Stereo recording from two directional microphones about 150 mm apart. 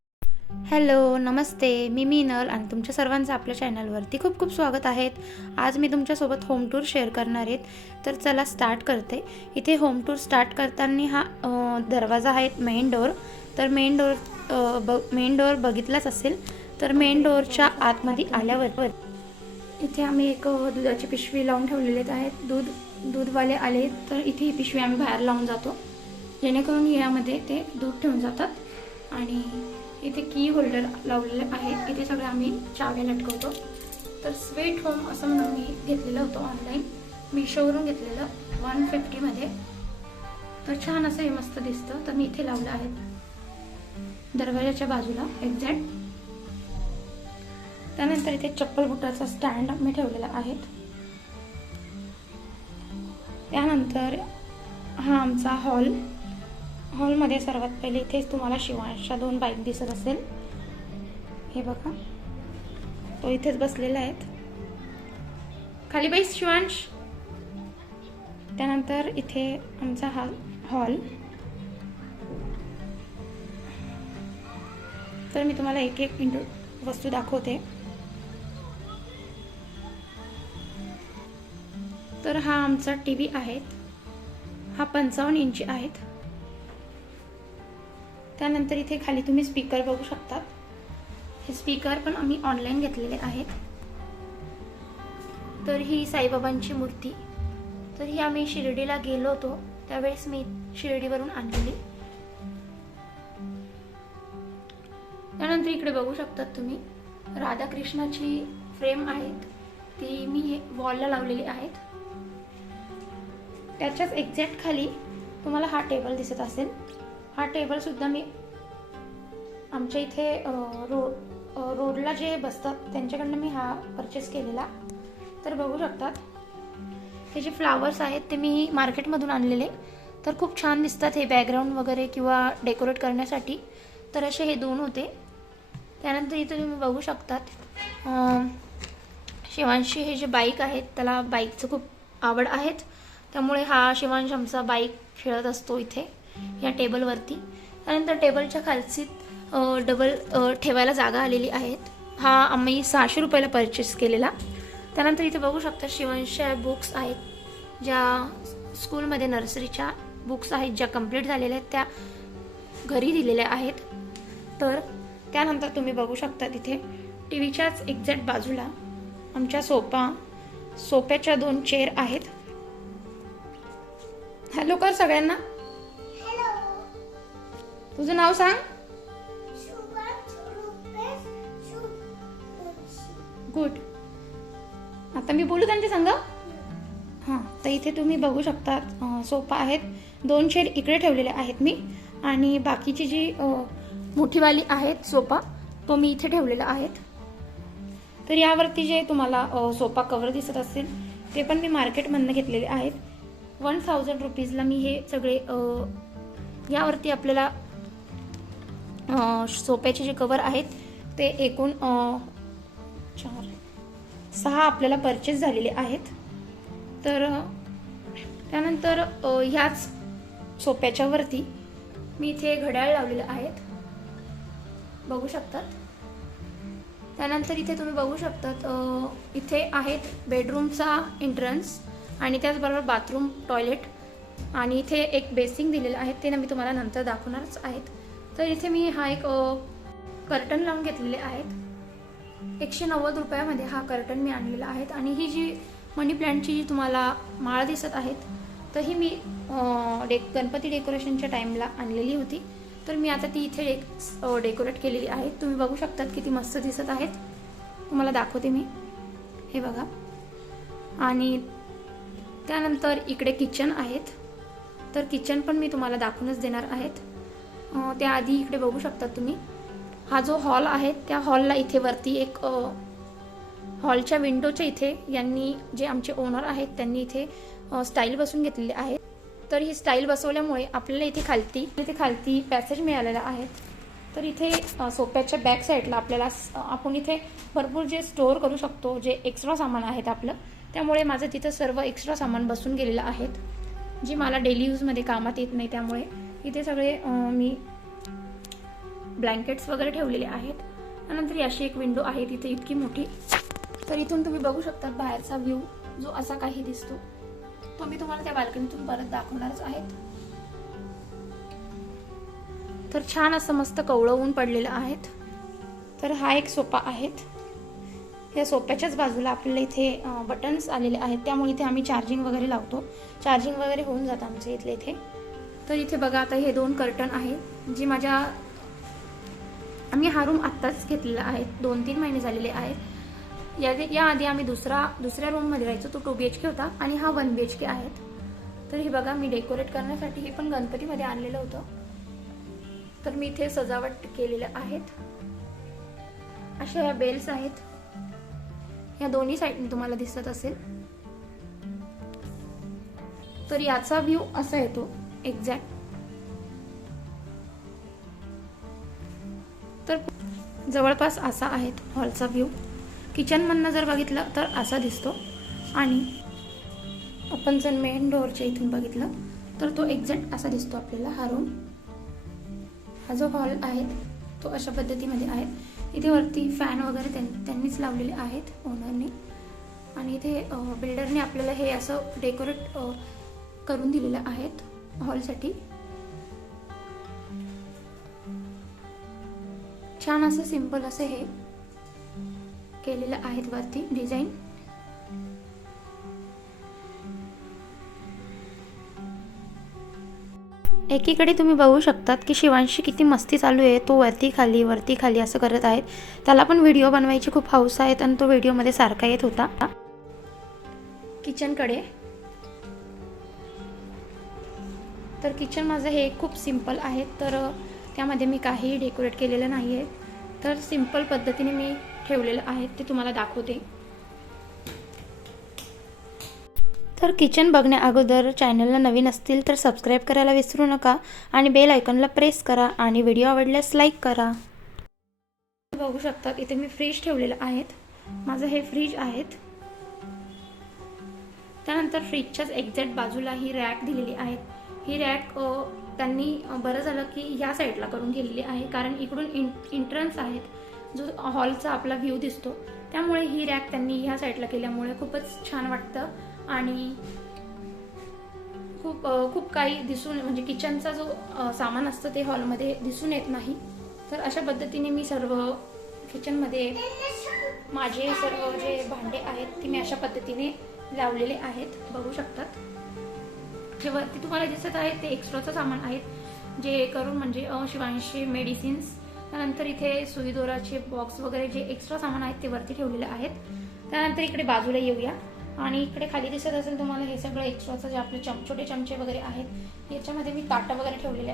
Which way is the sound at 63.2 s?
Centre (ahead or behind).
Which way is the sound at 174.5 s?
5° left (ahead or behind).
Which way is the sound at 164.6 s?
15° right (ahead or behind).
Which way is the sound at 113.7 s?
10° left (ahead or behind).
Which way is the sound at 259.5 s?
Centre (ahead or behind).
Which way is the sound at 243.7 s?
15° left (ahead or behind).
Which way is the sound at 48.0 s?
Centre (ahead or behind).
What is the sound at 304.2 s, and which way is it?
A woman's voice, 15° right (ahead or behind).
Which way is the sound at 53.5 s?
Centre (ahead or behind).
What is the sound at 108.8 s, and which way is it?
A woman's voice, centre (ahead or behind).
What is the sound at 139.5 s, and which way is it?
A woman's voice, centre (ahead or behind).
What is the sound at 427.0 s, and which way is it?
Speech, 10° left (ahead or behind).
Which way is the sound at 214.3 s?
Centre (ahead or behind).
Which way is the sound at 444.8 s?
Centre (ahead or behind).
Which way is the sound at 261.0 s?
10° left (ahead or behind).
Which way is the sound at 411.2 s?
5° left (ahead or behind).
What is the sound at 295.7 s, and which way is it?
A woman's voice, 10° left (ahead or behind).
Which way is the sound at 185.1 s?
5° left (ahead or behind).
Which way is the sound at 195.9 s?
30° left (ahead or behind).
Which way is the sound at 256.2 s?
15° right (ahead or behind).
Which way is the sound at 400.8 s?
Centre (ahead or behind).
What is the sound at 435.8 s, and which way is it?
Speech, 15° left (ahead or behind).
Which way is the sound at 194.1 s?
25° left (ahead or behind).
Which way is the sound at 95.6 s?
5° left (ahead or behind).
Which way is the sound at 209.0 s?
Centre (ahead or behind).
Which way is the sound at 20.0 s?
10° left (ahead or behind).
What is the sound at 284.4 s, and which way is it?
A woman's voice, 15° right (ahead or behind).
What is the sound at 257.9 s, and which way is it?
A woman's voice, 5° right (ahead or behind).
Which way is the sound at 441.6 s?
5° left (ahead or behind).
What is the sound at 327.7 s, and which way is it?
A woman's voice, 5° left (ahead or behind).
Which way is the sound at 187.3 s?
5° left (ahead or behind).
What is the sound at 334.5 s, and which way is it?
A woman's voice, 10° right (ahead or behind).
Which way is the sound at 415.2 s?
15° left (ahead or behind).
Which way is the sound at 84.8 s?
5° right (ahead or behind).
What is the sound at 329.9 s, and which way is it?
A woman's voice, centre (ahead or behind).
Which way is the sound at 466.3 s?
Centre (ahead or behind).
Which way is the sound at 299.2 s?
10° left (ahead or behind).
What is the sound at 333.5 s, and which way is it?
A woman's voice, centre (ahead or behind).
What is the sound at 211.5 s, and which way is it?
A woman's voice, 10° right (ahead or behind).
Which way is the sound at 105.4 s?
Centre (ahead or behind).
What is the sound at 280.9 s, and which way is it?
A woman's voice, 5° right (ahead or behind).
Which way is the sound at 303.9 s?
15° right (ahead or behind).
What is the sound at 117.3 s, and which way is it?
A woman's voice, 5° left (ahead or behind).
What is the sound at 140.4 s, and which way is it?
A woman's voice, 5° right (ahead or behind).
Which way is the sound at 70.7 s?
5° right (ahead or behind).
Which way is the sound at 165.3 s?
Centre (ahead or behind).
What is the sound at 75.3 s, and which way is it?
A woman's voice, 5° right (ahead or behind).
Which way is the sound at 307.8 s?
5° right (ahead or behind).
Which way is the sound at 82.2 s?
5° left (ahead or behind).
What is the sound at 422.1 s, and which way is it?
A woman's voice, 5° left (ahead or behind).